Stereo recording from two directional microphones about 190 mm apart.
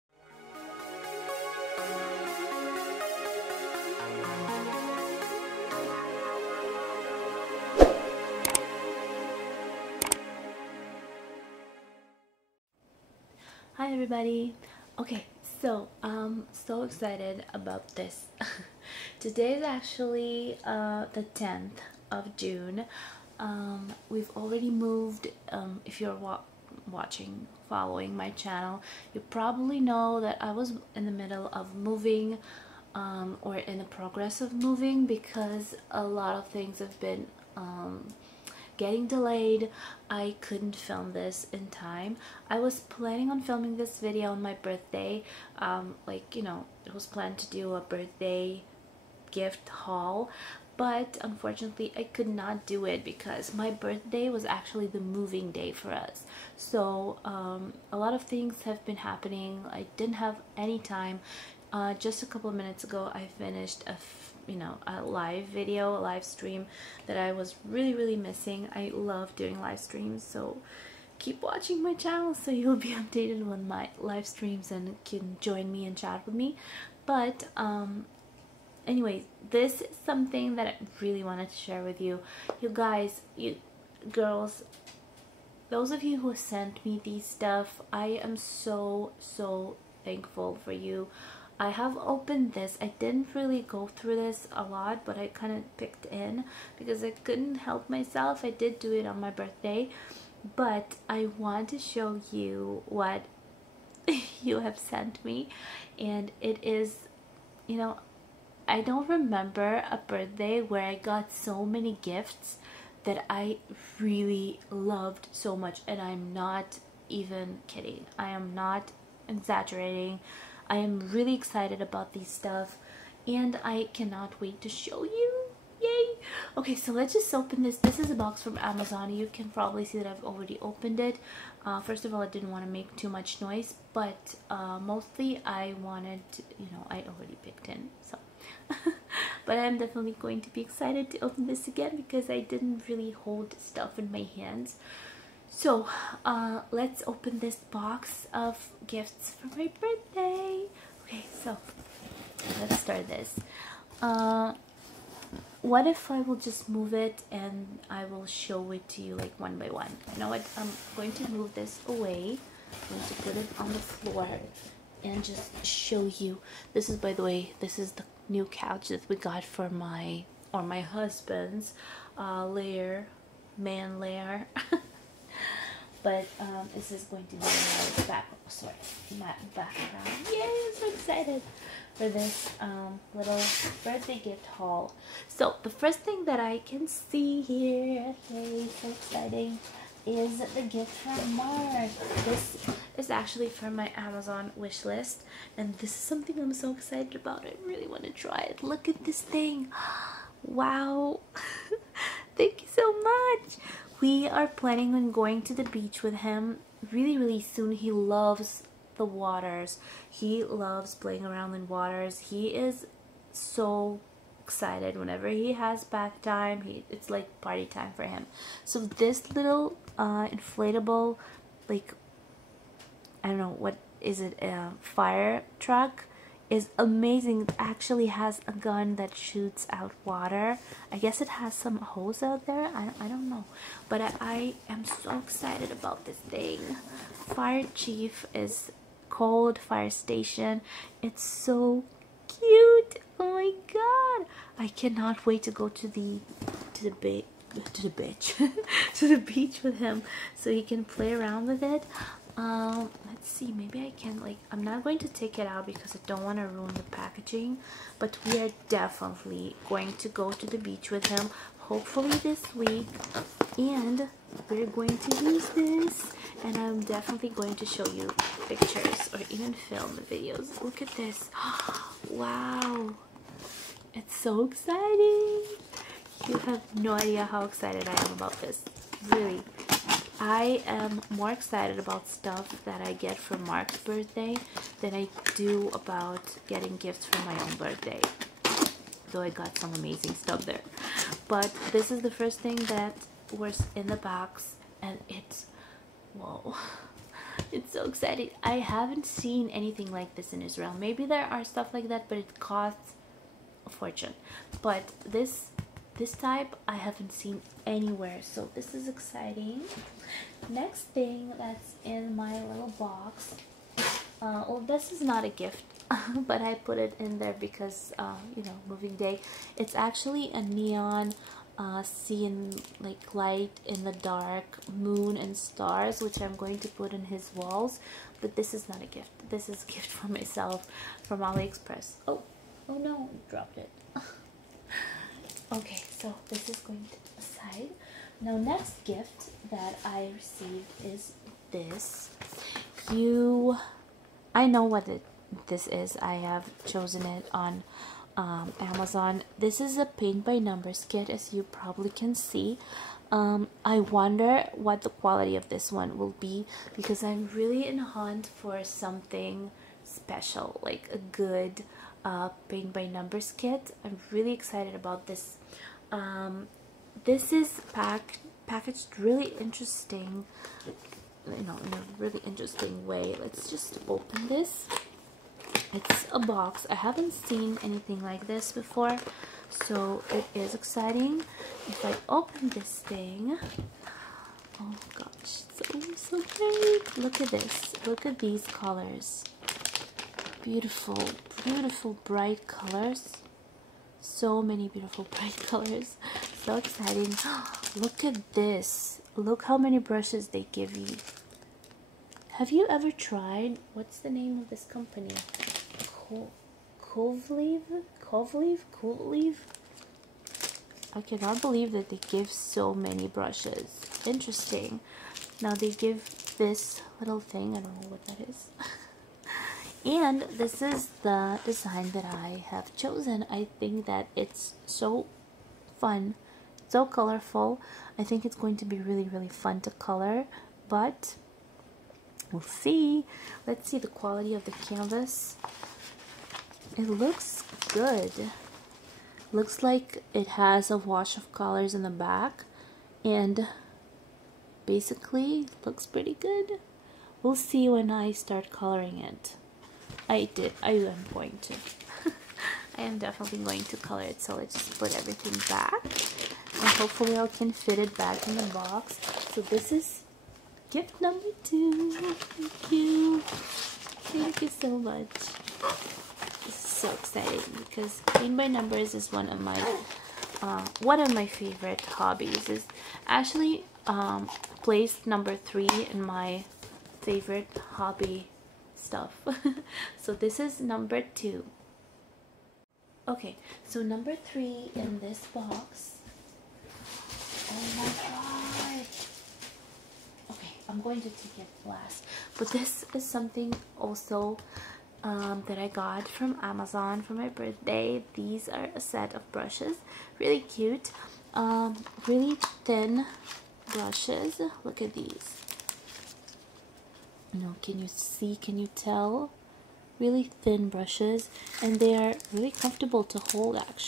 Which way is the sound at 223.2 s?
10° right (ahead or behind).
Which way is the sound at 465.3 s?
Centre (ahead or behind).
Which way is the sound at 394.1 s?
25° right (ahead or behind).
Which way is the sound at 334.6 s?
50° right (ahead or behind).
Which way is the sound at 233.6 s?
10° right (ahead or behind).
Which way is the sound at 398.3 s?
20° right (ahead or behind).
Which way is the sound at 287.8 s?
5° right (ahead or behind).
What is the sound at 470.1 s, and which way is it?
Speech, 10° right (ahead or behind).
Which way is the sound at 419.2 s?
15° right (ahead or behind).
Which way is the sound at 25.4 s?
5° right (ahead or behind).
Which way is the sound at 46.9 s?
5° right (ahead or behind).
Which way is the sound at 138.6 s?
10° right (ahead or behind).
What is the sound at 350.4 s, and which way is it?
A woman's voice, 20° right (ahead or behind).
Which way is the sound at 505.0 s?
Centre (ahead or behind).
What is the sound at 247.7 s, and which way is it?
Speech, 20° right (ahead or behind).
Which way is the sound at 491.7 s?
45° left (ahead or behind).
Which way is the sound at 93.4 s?
10° right (ahead or behind).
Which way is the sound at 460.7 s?
20° right (ahead or behind).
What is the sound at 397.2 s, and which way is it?
Speech, 15° right (ahead or behind).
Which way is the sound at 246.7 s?
35° right (ahead or behind).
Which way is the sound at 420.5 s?
10° right (ahead or behind).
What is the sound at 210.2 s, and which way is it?
A woman's voice, 15° right (ahead or behind).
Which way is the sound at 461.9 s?
Centre (ahead or behind).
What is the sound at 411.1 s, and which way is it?
Speech, 10° right (ahead or behind).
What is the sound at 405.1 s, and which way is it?
Crumpling, 25° right (ahead or behind).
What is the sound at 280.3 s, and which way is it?
A woman's voice, 5° right (ahead or behind).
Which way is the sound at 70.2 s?
15° right (ahead or behind).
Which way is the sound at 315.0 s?
5° left (ahead or behind).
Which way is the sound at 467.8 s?
30° right (ahead or behind).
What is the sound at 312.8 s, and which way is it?
Speech, 35° left (ahead or behind).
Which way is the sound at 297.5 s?
10° right (ahead or behind).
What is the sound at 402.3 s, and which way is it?
A woman's voice, 30° right (ahead or behind).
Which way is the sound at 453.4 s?
Centre (ahead or behind).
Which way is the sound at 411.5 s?
25° right (ahead or behind).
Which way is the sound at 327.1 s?
10° right (ahead or behind).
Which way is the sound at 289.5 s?
5° left (ahead or behind).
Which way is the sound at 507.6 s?
25° right (ahead or behind).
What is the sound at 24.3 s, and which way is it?
Speech, 20° right (ahead or behind).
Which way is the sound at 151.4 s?
10° right (ahead or behind).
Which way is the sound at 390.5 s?
25° right (ahead or behind).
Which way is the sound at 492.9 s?
15° right (ahead or behind).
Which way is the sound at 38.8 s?
5° right (ahead or behind).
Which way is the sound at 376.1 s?
25° right (ahead or behind).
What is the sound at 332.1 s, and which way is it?
Speech, 30° right (ahead or behind).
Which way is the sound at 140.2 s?
5° right (ahead or behind).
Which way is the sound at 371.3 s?
20° right (ahead or behind).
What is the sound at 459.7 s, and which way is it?
Speech, 35° right (ahead or behind).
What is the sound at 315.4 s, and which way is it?
Speech, 10° right (ahead or behind).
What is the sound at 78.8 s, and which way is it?
Speech, 5° right (ahead or behind).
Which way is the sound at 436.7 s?
15° right (ahead or behind).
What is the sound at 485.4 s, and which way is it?
Speech, 35° left (ahead or behind).